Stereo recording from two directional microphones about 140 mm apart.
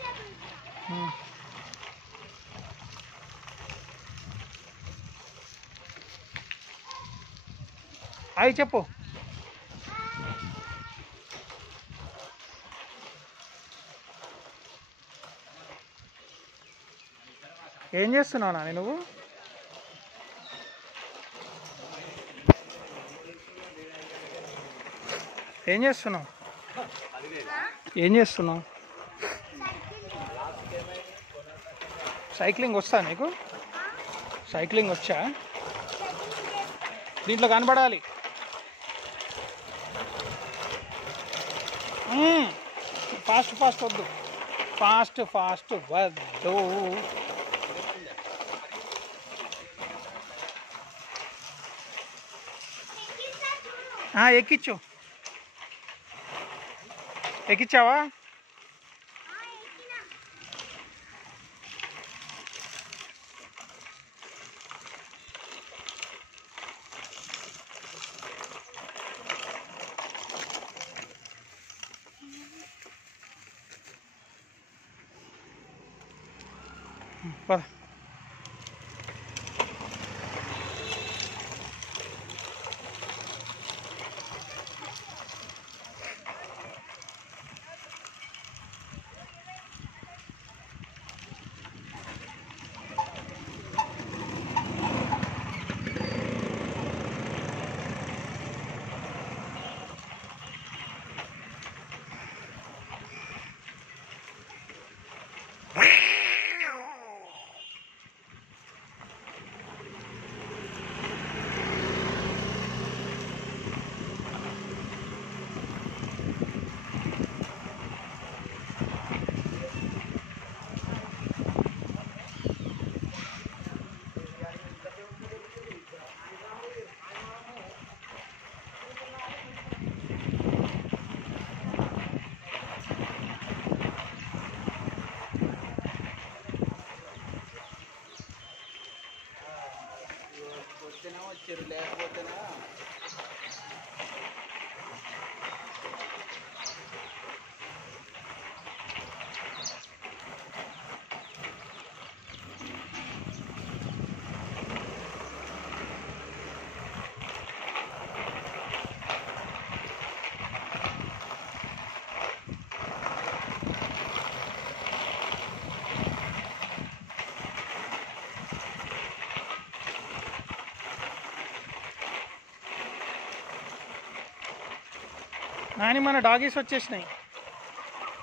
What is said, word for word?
हाँ आई चप्पू ఏం చేస్తున్నావు నాని నువ్వు? ఏం చేస్తున్నావు? ఏం చేస్తున్నావు? సైక్లింగ్ వస్తా నీకు? సైక్లింగ్ వచ్చా? దీంట్లో కనబడాలి. ఫాస్ట్ ఫాస్ట్ వద్దు, ఫాస్ట్ ఫాస్ట్ వద్దు. ఎక్కించు. ఎక్కించావా? పద. లేకపోతేనా నాని మన డాగీస్ వచ్చేసినాయి.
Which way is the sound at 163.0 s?
25° left (ahead or behind).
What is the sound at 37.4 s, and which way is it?
Speech, 40° right (ahead or behind).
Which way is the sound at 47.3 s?
45° left (ahead or behind).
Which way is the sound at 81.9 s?
35° left (ahead or behind).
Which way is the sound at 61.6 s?
5° left (ahead or behind).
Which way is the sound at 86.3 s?
20° left (ahead or behind).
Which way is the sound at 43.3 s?
30° right (ahead or behind).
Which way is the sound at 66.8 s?
Centre (ahead or behind).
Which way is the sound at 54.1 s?
20° right (ahead or behind).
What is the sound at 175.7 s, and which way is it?
Speech, 20° right (ahead or behind).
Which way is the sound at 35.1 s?
20° right (ahead or behind).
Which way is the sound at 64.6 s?
5° right (ahead or behind).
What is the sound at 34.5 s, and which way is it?
Speech, 30° right (ahead or behind).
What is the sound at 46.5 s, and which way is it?
Speech, 25° left (ahead or behind).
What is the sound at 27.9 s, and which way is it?
Speech, 55° left (ahead or behind).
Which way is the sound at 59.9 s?
10° right (ahead or behind).